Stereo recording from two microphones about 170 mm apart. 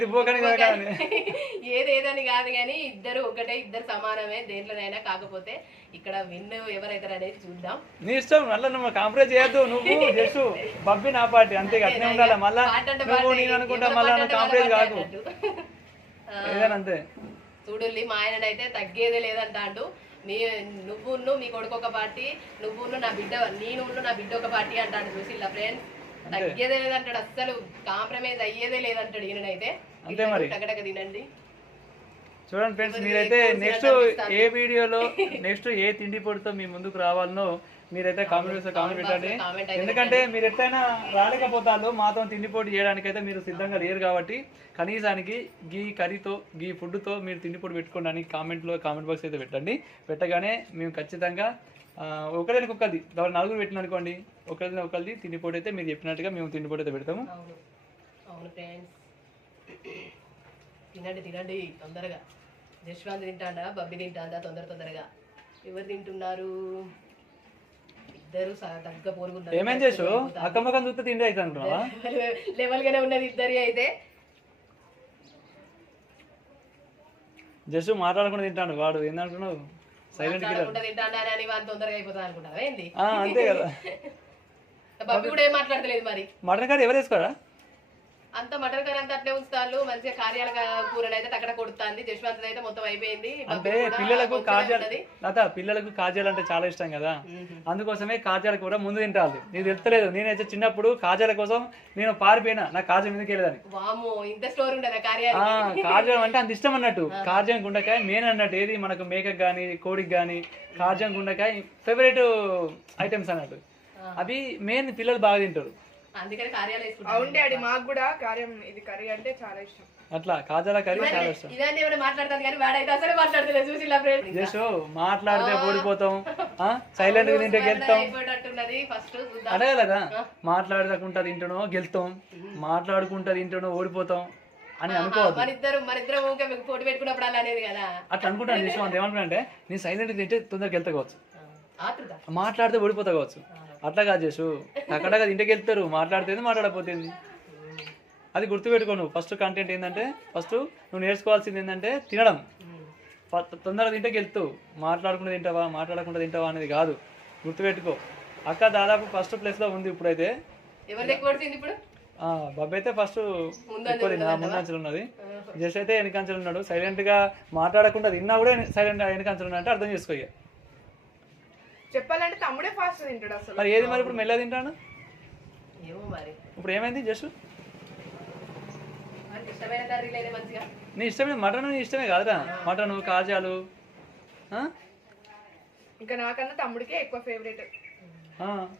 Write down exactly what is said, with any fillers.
ఏదేదని కాదు కానీ ఇద్దరు ఒకటే, ఇద్దరు సమానమే దేంట్లోనైనా. కాకపోతే ఇక్కడ విన్ ఎవరైతారు అనేది చూద్దాం. నీ ఇష్టం, మళ్ళీ నువ్వు కాంప్రమైజ్ చేయొద్దు. నువ్వు జస్ట్ బబ్బి నా పార్టీ అంతే, అట్నే ఉండాలి. మళ్ళీ నువ్వు నేను అనుకుంటా మళ్ళీ కాంప్రమైజ్ కాదు ఏదైనా అంతే. చూడుల్లి మా ఆయన అయితే తగ్గేదే లేదంట అంటూ, నీ నువ్వు మీ కొడుకు ఒక పార్టీ, నువ్వు నా బిడ్డ నేను నా బిడ్డ ఒక పార్టీ అంటాడు. చూసి ఇలా ఫ్రెండ్స్ తగ్గేదే లేదంటాడు, అస్సలు కాంప్రమైజ్ అయ్యేదే లేదంటాడు ఈయనైతే. అంతే మరి తినండి. చూడండి ఫ్రెండ్స్, మీరైతే నెక్స్ట్ ఏ వీడియోలో నెక్స్ట్ ఏ తిండి పొడితో మీ ముందుకు రావాలనో మీరైతే కామెంట్ కామెంట్ పెట్టండి. ఎందుకంటే మీరు ఎట్లయినా రాలేకపోతారు మాతో తిండి పొడి చేయడానికి అయితే మీరు సిద్ధంగా లేరు కాబట్టి కనీసానికి గీ కర్రీతో గీ ఫుడ్తో మీరు తిండి పొడి పెట్టుకోవడానికి కామెంట్లో కామెంట్ బాక్స్ అయితే పెట్టండి. పెట్టగానే మేము ఖచ్చితంగా ఒకరికి ఒకరిది నలుగురు పెట్టిన అనుకోండి, ఒకరిని ఒకరిది తిండి పొడి అయితే మీరు చెప్పినట్టుగా మేము తిండి పొడి అయితే పెడతాము. తినండి తినండి తొందరగా. జశ్వాంత్ తింటాడా, బబ్బి తింటాడా? తొందర తొందరగా. ఎవరు తింటున్నారు? ఇద్దరు తగ్గ పోలుగున్నారు. ఏమేం చేసు అక్కమ్మకం చూస్తే తిండి అయితే అంటున్నావా? లెవెల్ గానే ఉన్నది ఇద్దరి అయితే. జస్ట్ మాట్లాడకుండా తింటాడు వాడు. ఏందంటున్నావు? సైలెంట్ తింటాడా అని వాడు తొందరగా అయిపోతా అనుకుంటావా ఏంది? అంతే కదా. బబ్బి కూడా ఏం మాట్లాడతలేదు మరి. మటన్ కర్రీ ఎవరు వేసుకోరా? అంత మటన్ కర్రీ అంతా అట్లే ఉంచుతారు. మంచిగా కార్యాల కూరలు అయితే అక్కడ కొడుతుంది. జశ్వంత్ అయితే మొత్తం అయిపోయింది. అంటే పిల్లలకు కాజాలు పిల్లలకు కాజాలు అంటే చాలా ఇష్టం కదా, అందుకోసమే కాజాల కూర ముందు తింటారు. నీకు తెలుస్తలేదు, నేనైతే చిన్నప్పుడు కాజాల కోసం నేను పారిపోయినా, నాకు కాజా మీదకి వెళ్ళదని. కాజాలం అంటే అంత ఇష్టం అన్నట్టు. కాజం గుండకాయ మెయిన్ అన్నట్టు. ఏది మనకు మేకకు గానీ కోడికి గానీ కాజం గుండకాయ ఫేవరెట్ ఐటమ్స్ అన్నట్టు. అవి మెయిన్ పిల్లలు బాగా తింటారు. మాకు కూడా కార్యం ఇది కర్రీ అంటే చాలా ఇష్టం. అట్లా కాజాల కర్రీ చాలా ఇష్టం. మాట్లాడితే ఓడిపోతాం, సైలెంట్ గా తింటే గెలుతాం అదే కదా. మాట్లాడకుండా తింటానో గెలుతాం, మాట్లాడుకుంటా తింటానో ఓడిపోతాం అని అనుకోవద్దు. అట్లా అనుకుంటాను జశ్వంత్. ఏమనుకున్నా అంటే నేను సైలెంట్ తింటే తొందరగా గెలుతా కావచ్చు, మాట్లాడితే ఓడిపోతా కావచ్చు. అట్లా కాదు చేసు, అక్కడగా ఇంటికి వెళ్తారు, మాట్లాడితే మాట్లాడకపోతుంది. అది గుర్తుపెట్టుకో. నువ్వు ఫస్ట్ కంటెంట్ ఏంటంటే ఫస్ట్ నువ్వు నేర్చుకోవాల్సింది ఏంటంటే తినడం. తొందరగా తింటే వెళ్తావు, మాట్లాడుకుంటూ తింటావా మాట్లాడకుండా తింటావా అనేది కాదు, గుర్తుపెట్టుకో. అక్క దాదాపు ఫస్ట్ ప్లేస్లో ఉంది ఇప్పుడైతే. బాబు అయితే ఫస్ట్ ఎక్కువ తిన్నా, ముందంచెలు ఉన్నది. జస్ట్ అయితే వెనకంచెలు ఉన్నాడు. సైలెంట్గా మాట్లాడకుండా తిన్నా కూడా సైలెంట్గా వెనకంచెలు ఉన్నట్టు అర్థం చేసుకో. చెప్పాలంటే తమ్ముడే ఫాస్ట్ తింటాడు అసలు. మరి ఏది మరి ఇప్పుడు మెల్ల తింటాను ఏమో మరి. ఇప్పుడు ఏమైంది జస్ట్? నీ ఇష్టమే మటన్, నీ ఇష్టమే కాదురా మటన్ కాజాలు. ఇంకా నాకన్నా తమ్ముడికే ఎక్కువ ఫేవరెట్.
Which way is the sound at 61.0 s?
Centre (ahead or behind).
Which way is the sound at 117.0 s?
10° left (ahead or behind).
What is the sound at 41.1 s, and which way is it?
Speech, 30° left (ahead or behind).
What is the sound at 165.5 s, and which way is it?
Speech, 5° right (ahead or behind).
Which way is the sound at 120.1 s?
5° right (ahead or behind).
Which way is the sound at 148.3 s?
5° right (ahead or behind).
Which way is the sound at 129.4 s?
Centre (ahead or behind).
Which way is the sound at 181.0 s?
5° right (ahead or behind).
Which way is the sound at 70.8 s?
10° left (ahead or behind).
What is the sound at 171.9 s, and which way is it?
A woman's voice, 10° left (ahead or behind).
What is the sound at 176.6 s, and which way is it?
A man's voice, centre (ahead or behind).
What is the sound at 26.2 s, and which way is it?
A man's voice, centre (ahead or behind).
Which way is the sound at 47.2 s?
Centre (ahead or behind).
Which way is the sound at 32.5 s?
5° left (ahead or behind).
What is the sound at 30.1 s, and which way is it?
A man's voice, centre (ahead or behind).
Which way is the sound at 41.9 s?
15° left (ahead or behind).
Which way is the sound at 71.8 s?
Centre (ahead or behind).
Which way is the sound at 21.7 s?
Centre (ahead or behind).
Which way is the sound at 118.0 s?
10° left (ahead or behind).